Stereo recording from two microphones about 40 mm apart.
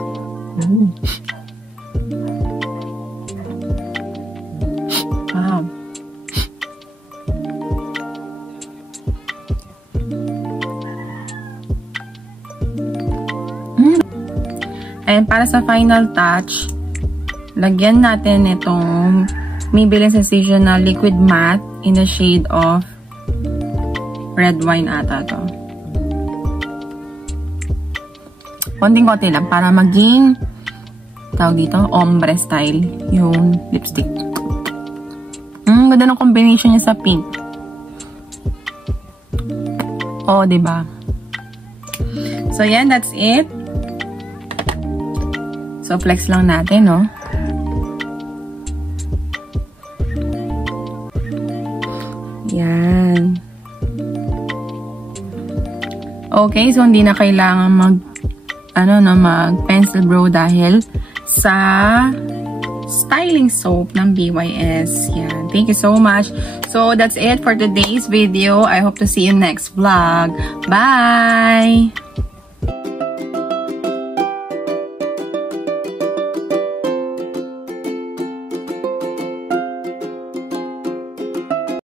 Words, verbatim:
Wow. Mm. And para sa final touch, lagyan natin itong Maybelline Sensational Liquid Matte in the shade of red wine ata to. Konting-konti lang para maging tawag dito, ombre style yung lipstick. Mm, ganda ng combination niya sa pink. Oh, diba? So, yan. That's it. So, flex lang natin, no? Yan. Okay. So, hindi na kailangan mag ano na, mag pencil brow dahil sa styling soap ng B Y S. Yan. Thank you so much. So, that's it for today's video. I hope to see you next vlog. Bye!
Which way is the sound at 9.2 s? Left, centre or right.
Centre.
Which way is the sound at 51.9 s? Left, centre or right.
Right.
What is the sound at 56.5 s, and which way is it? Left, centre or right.
A woman's voice, right.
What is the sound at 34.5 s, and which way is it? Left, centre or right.
Music, centre.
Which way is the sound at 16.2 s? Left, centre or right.
Right.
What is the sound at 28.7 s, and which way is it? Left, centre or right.
Speech, right.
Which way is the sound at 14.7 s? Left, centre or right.
Centre.